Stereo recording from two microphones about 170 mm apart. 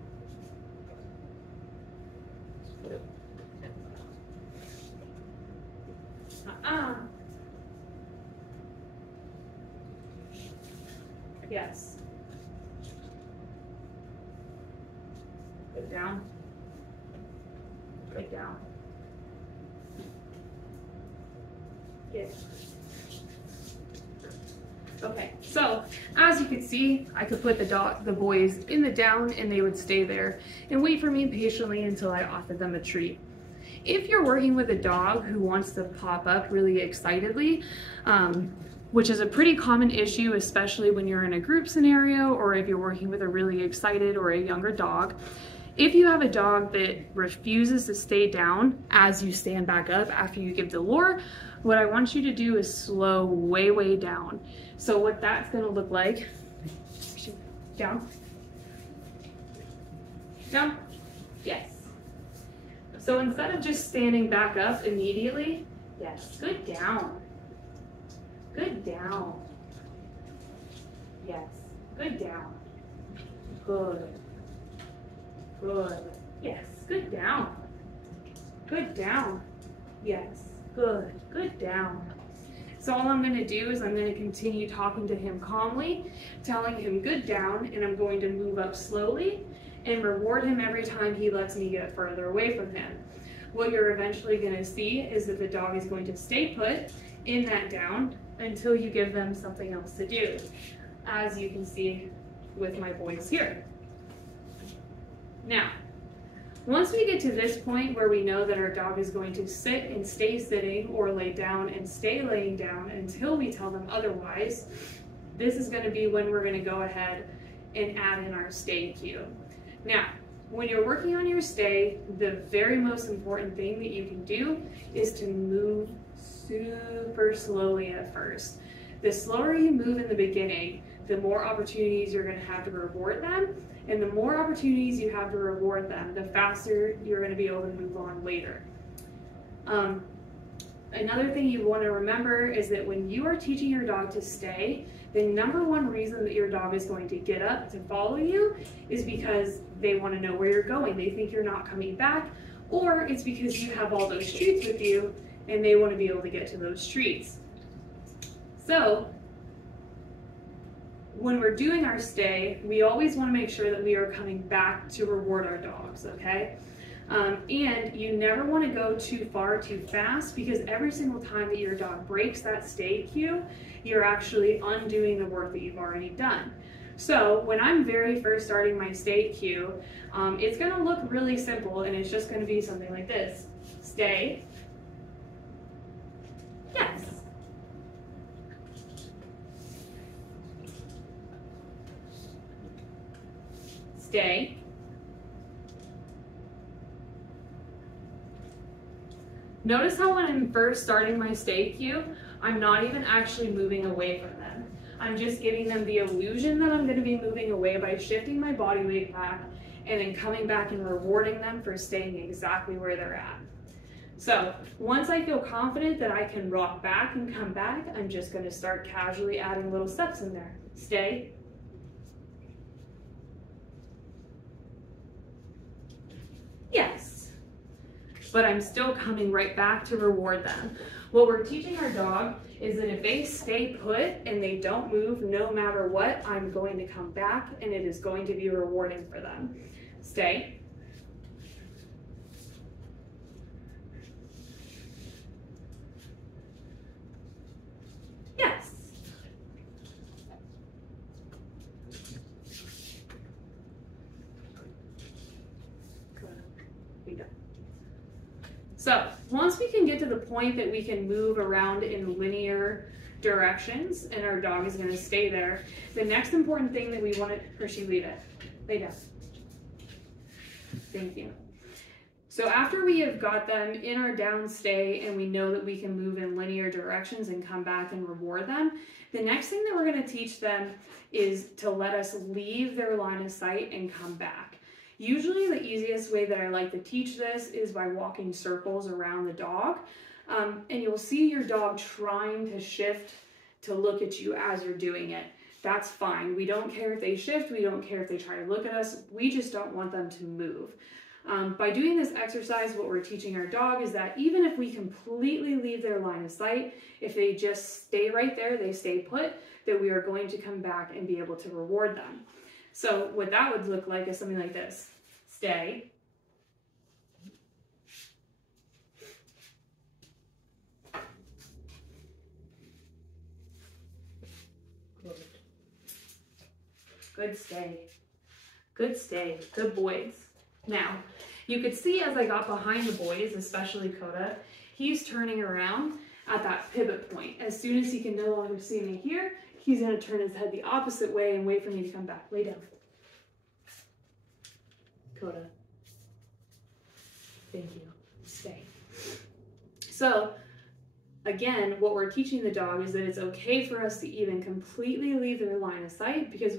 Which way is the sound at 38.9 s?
5° left (ahead or behind).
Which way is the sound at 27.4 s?
25° left (ahead or behind).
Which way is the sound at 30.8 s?
25° left (ahead or behind).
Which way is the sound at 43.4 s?
5° left (ahead or behind).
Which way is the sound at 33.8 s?
25° left (ahead or behind).